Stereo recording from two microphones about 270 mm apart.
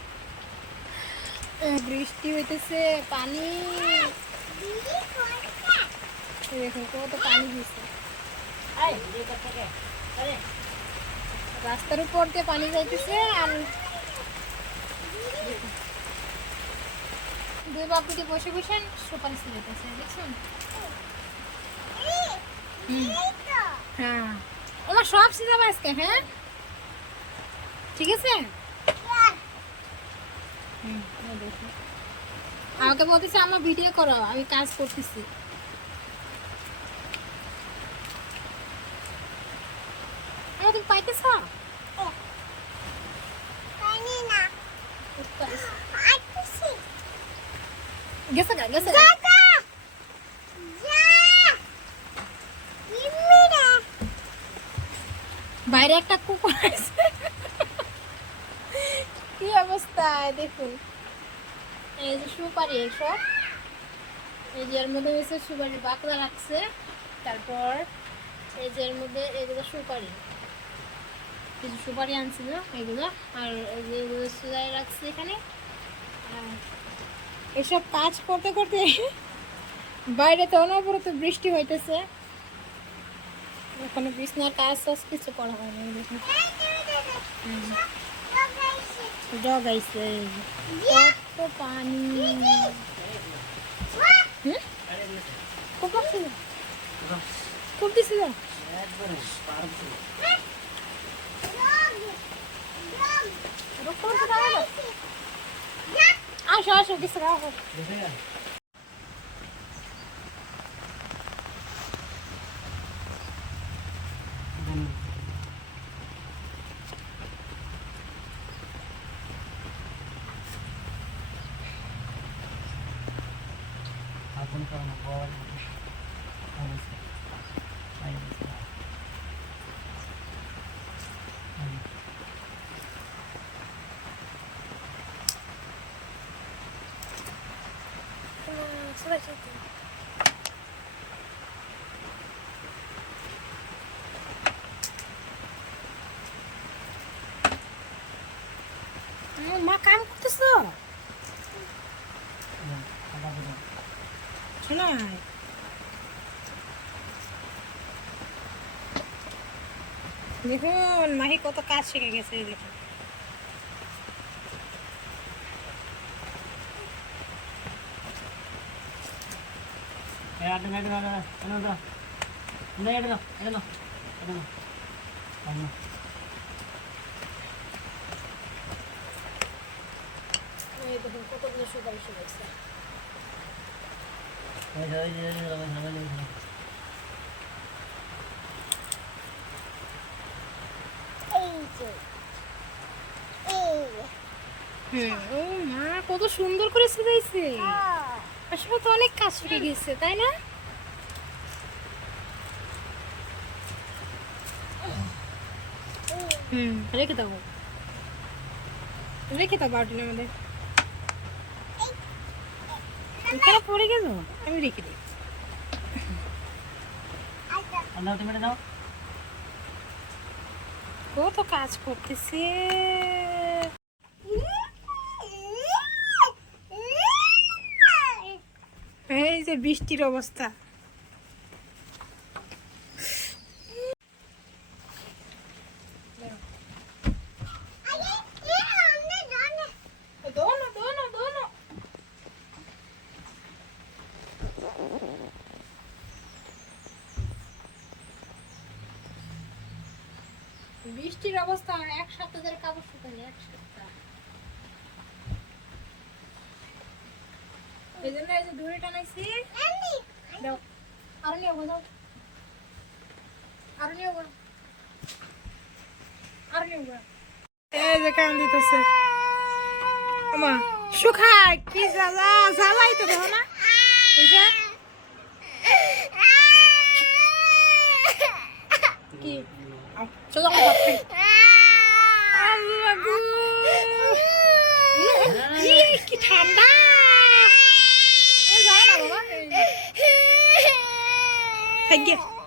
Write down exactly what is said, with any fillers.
বৃষ্টি হইতেছে, পানি দেখুন কত পানি দিচ্ছে, রাস্তার উপর দিয়ে পানি যাইতেছে। আর দুই বাপুটি বসে বসে সুপারি ছিলাইতেছে, দেখছেন? হ্যাঁ আমার সব সিজাবো আজকে। হ্যাঁ ঠিক আছে। আমাকে বলতেছে আমার ভিডিও করো, আমি কাজ করতেছি। তুমি পাইতেছ? গেছে গা গেছে বাইরে একটা কুকুর আছে, কি অবস্থা দেখুন। এই যে সুপারি, এইসব এই যে এর মধ্যে হয়েছে সুপারি বাকলা রাখছে। তারপর এই যে এর মধ্যে এগুলো সুপারি, কিছু সুপারি আনছিল এগুলো। আর এই যে এগুলো সুজাই রাখছে এখানে। আর এসব কাজ করতে করতে বাইরে তো অনবরত বৃষ্টি হইতেছে, ওখানে বিছনার কাজ টাজ কিছু করা হয় না। দেখুন ডগ আইছে, কত পানি। খুব লাগছিল, খুব দিছিল। আসো আসো কিছু রাখো। মা কাম করতেছ? শোনাই দেখুন মাহি কত কাজ শিখে গেছে। দেখুন কতগুলো সুপারি শুকাইছে। ও মা কত সুন্দর করে শুকাইছে, আসলে তো অনেক কাজ শিখে গেছে তাই না? হুম রেখে দাও, রেখে দাও বাটির মধ্যে। এখানে পড়ে গেল, আমি রেখে দিই। কত কাজ করতেছে। এই যে বৃষ্টির অবস্থা, বৃষ্টির অবস্থা এক সপ্তাহের কাপড় শুকায়নি, এক সপ্তাহ। এই জন্য এই যে দূরে টানাইছি। দাও আরো নিয়ে যাও, আরো নিয়ে যাও, আরো নিয়ে যাও। এই যে কান দিতেছে আমা শুকায় কি জ্বালা, জ্বালাই তো দেখো না। এই যে কি চলো ভাত খাই। আল্লাহ গো কি ঠান্ডা, যাও না বাবা।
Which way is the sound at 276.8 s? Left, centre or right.
Right.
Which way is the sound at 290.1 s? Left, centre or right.
Right.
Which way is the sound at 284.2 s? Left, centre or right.
Right.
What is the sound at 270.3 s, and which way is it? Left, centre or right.
A child's voice, centre.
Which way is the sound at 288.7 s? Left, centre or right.
Centre.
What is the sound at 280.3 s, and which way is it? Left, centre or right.
Baby cry, centre.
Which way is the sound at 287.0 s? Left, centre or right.
Right.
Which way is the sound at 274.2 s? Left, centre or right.
Centre.